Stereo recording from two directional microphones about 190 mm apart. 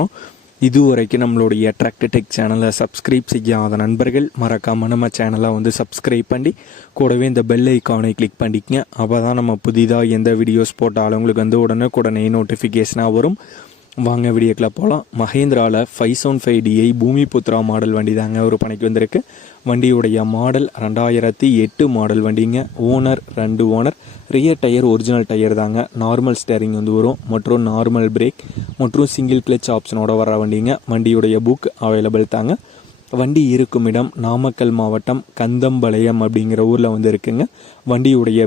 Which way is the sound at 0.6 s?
45° left (ahead or behind).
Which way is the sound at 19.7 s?
40° left (ahead or behind).